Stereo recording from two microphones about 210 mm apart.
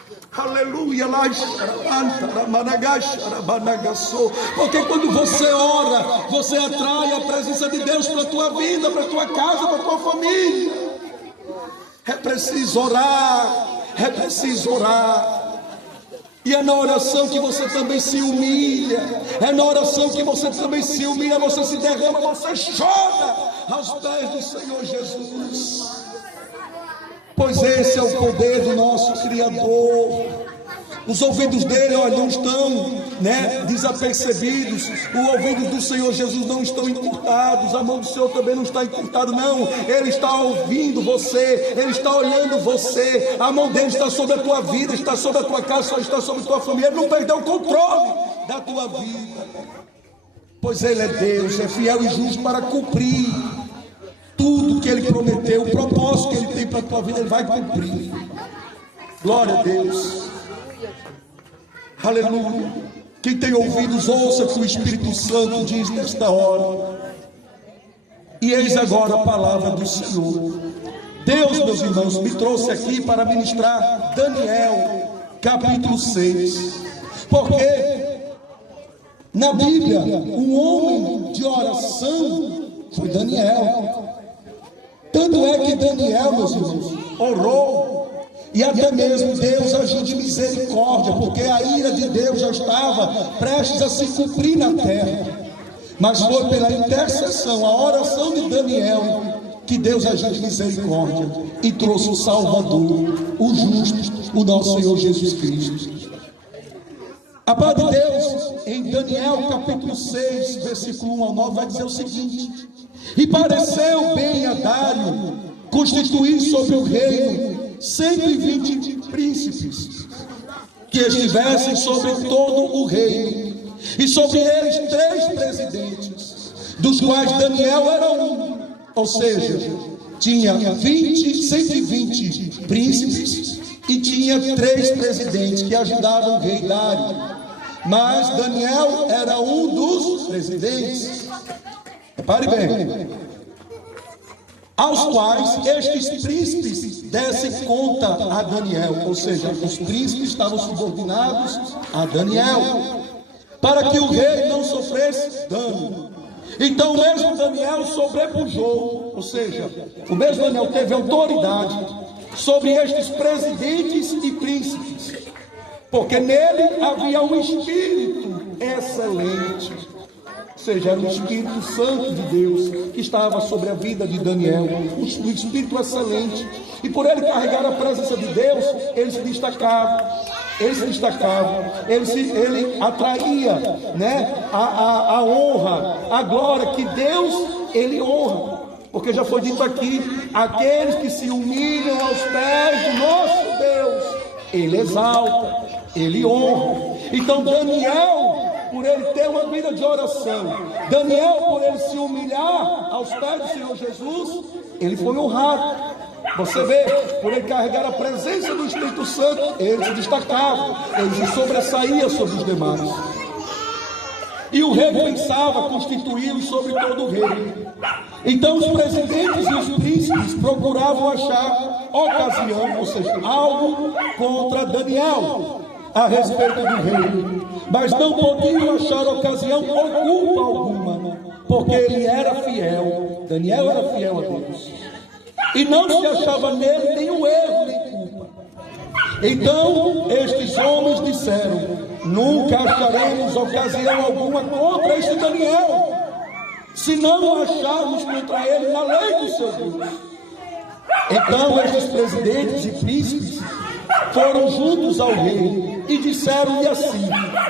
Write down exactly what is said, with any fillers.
Aleluia, porque quando você ora, você atrai a presença de Deus para a tua vida, para a tua casa, para a tua família. É preciso orar, é preciso orar. E é na oração que você também se humilha, é na oração que você também se humilha, você se derrama, você chora aos pés do Senhor Jesus. Pois esse é o poder do nosso Criador. Os ouvidos dele, olha, não estão, né, desapercebidos. Os ouvidos do Senhor Jesus não estão encurtados. A mão do Senhor também não está encurtada, não. Ele está ouvindo você, ele está olhando você. A mão dele está sobre a tua vida, está sobre a tua casa, está sobre a tua família. Ele não perdeu o controle da tua vida. Pois ele é Deus, é fiel e justo para cumprir tudo que ele prometeu, o propósito que ele tem para a tua vida, ele vai cumprir. Glória a Deus. Aleluia. Quem tem ouvidos, ouça o que o Espírito Santo diz nesta hora. E eis agora a palavra do Senhor. Deus, meus irmãos, me trouxe aqui para ministrar Daniel, capítulo seis. Porque na Bíblia, um homem de oração foi Daniel. Tanto é que Daniel, meus irmãos, orou. E até mesmo Deus agiu de misericórdia, porque a ira de Deus já estava prestes a se cumprir na terra. Mas foi pela intercessão, a oração de Daniel, que Deus agiu de misericórdia e trouxe o Salvador, o justo, o nosso Senhor Jesus Cristo. A palavra de Deus, em Daniel capítulo seis, versículo um ao nove, vai dizer o seguinte: e pareceu bem a Dário constituir sobre o reino cento e vinte príncipes, que estivessem sobre todo o reino, e sobre eles três presidentes, dos quais Daniel era um. Ou seja, tinha vinte, cento e vinte príncipes e tinha três presidentes que ajudavam o rei Dário. Mas Daniel era um dos presidentes. Repare bem. Aos quais estes príncipes dessem conta a Daniel, ou seja, os príncipes estavam subordinados a Daniel, para que o rei não sofresse dano. Então mesmo Daniel sobrepujou, ou seja, o mesmo Daniel teve autoridade sobre estes presidentes e príncipes, porque nele havia um espírito excelente. Ou seja, era o Espírito Santo de Deus que estava sobre a vida de Daniel, um Espírito excelente. E por ele carregar a presença de Deus, ele se destacava, ele se destacava, ele, se, ele atraía, né, a, a, a honra, a glória que Deus, ele honra. Porque já foi dito aqui, aqueles que se humilham aos pés do nosso Deus, ele exalta, ele honra. Então Daniel, por ele ter uma vida de oração, Daniel, por ele se humilhar aos pés do Senhor Jesus, ele foi honrado. Você vê, por ele carregar a presença do Espírito Santo, ele se destacava, ele se sobressaía sobre os demais. E o rei pensava constituí-lo sobre todo o reino. Então os presidentes e os príncipes procuravam achar ocasião, ou seja, algo contra Daniel a respeito do rei, mas não podiam achar ocasião ou culpa alguma, porque ele era fiel. Daniel era fiel a Deus, e não se achava nele nenhum erro nem culpa. Então estes homens disseram: nunca acharemos ocasião alguma contra este Daniel, se não acharmos contra ele na lei do seu Deus. Então estes presidentes e príncipes foram juntos ao rei e disseram-lhe assim:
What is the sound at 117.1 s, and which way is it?
Music, 35° right (ahead or behind).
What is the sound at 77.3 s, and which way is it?
A man's voice, 30° right (ahead or behind).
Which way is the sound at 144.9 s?
30° right (ahead or behind).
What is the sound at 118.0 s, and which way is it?
Speech, 35° right (ahead or behind).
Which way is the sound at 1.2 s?
25° right (ahead or behind).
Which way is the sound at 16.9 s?
25° right (ahead or behind).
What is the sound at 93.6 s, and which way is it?
A man's voice, 30° right (ahead or behind).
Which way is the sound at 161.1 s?
25° right (ahead or behind).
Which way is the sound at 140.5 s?
35° right (ahead or behind).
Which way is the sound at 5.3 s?
25° right (ahead or behind).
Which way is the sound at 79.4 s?
30° right (ahead or behind).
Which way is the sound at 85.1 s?
25° right (ahead or behind).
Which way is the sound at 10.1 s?
25° right (ahead or behind).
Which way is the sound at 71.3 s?
30° right (ahead or behind).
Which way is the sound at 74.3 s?
30° right (ahead or behind).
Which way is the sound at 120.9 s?
35° right (ahead or behind).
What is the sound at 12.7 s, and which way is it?
A man's voice, 25° right (ahead or behind).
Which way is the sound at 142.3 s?
35° right (ahead or behind).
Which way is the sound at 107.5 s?
30° right (ahead or behind).